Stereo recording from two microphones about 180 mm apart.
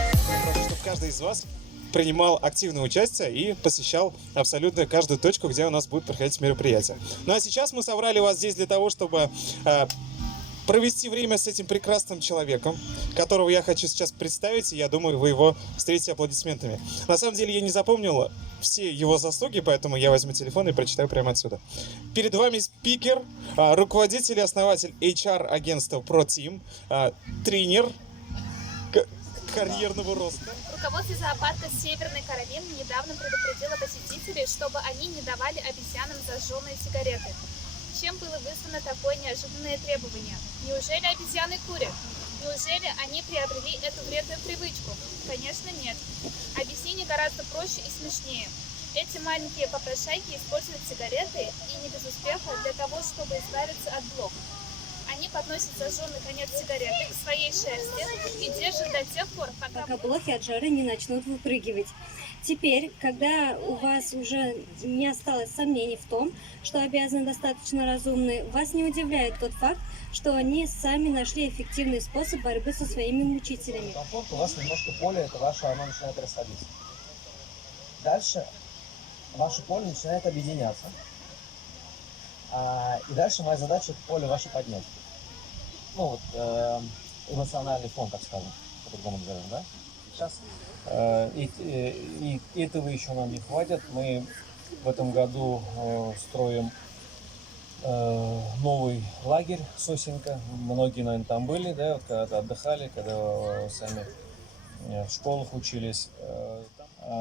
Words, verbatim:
Чтобы каждый из вас принимал активное участие и посещал абсолютно каждую точку, где у нас будет проходить мероприятие. Ну а сейчас мы собрали вас здесь для того, чтобы э, провести время с этим прекрасным человеком, которого я хочу сейчас представить, и я думаю, вы его встретите аплодисментами. На самом деле я не запомнил все его заслуги, поэтому я возьму телефон и прочитаю прямо отсюда. Перед вами спикер, э, руководитель и основатель эйч ар-агентства ProTeam, э, тренер карьерного роста. Руководство зоопарка Северной Каролины недавно предупредило посетителей, чтобы они не давали обезьянам зажженные сигареты. Чем было вызвано такое неожиданное требование? Неужели обезьяны курят? Неужели они приобрели эту вредную привычку? Конечно, нет. Объяснение гораздо проще и смешнее. Эти маленькие попрошайки используют сигареты и не без успеха для того, чтобы избавиться от блох. Они подносят зажженный конец сигареты к своей шерсти и держат до тех пор, пока... пока блохи от жары не начнут выпрыгивать. Теперь, когда у вас уже не осталось сомнений в том, что обезьяны достаточно разумны, вас не удивляет тот факт, что они сами нашли эффективный способ борьбы со своими мучителями. У вас немножко поле, это ваше, оно начинает расходиться. Дальше ваше поле начинает объединяться. А, и дальше моя задача это поле ваше поднять. Ну вот, э, эмоциональный фон, так скажем, по-другому назовем, да? Сейчас э, и, и, и этого еще нам не хватит. Мы в этом году э, строим э, новый лагерь Сосенка. Многие, наверное, там были, да, вот когда отдыхали, когда сами в школах учились. Э,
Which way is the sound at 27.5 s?
35° right (ahead or behind).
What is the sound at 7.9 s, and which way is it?
Speech, 35° right (ahead or behind).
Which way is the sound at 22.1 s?
60° right (ahead or behind).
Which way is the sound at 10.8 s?
60° right (ahead or behind).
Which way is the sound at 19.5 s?
35° right (ahead or behind).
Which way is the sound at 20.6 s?
40° right (ahead or behind).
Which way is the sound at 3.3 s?
40° right (ahead or behind).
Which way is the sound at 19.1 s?
60° right (ahead or behind).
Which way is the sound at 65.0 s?
90° right.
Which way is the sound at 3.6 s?
60° right (ahead or behind).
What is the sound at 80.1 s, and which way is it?
Speech, 50° left (ahead or behind).